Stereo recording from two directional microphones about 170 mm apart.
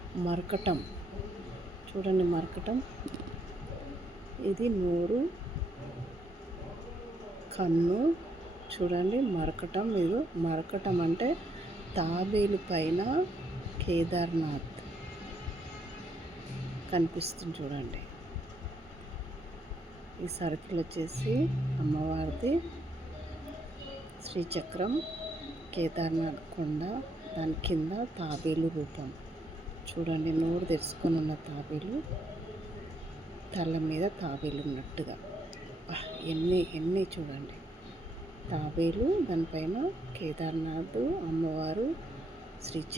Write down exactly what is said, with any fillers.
మరకటం చూడండి, మరకటం. ఇది నోరు, కన్ను చూడండి, మరకటం. ఇది మరకటం అంటే తాబేలు పైన కేదార్నాథ్ కనిపిస్తుంది చూడండి. ఈ సర్కిల్ వచ్చేసి అమ్మవారిది శ్రీచక్రం, కేదార్నాథ్ కొండ, దాని కింద తాబేలు రూపం చూడండి. నోరు తెరుచుకొని ఉన్న తాబేలు, తల మీద తాబేలు ఉన్నట్టుగా. ఎన్ని ఎన్ని చూడండి, తాబేలు, దానిపైన కేదార్నాథ్, అమ్మవారు, శ్రీచక్రం.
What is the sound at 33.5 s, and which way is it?
Speech, 35° right (ahead or behind).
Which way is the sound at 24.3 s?
35° right (ahead or behind).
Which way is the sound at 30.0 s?
35° right (ahead or behind).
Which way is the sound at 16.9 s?
35° right (ahead or behind).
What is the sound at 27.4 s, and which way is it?
Speech, 35° right (ahead or behind).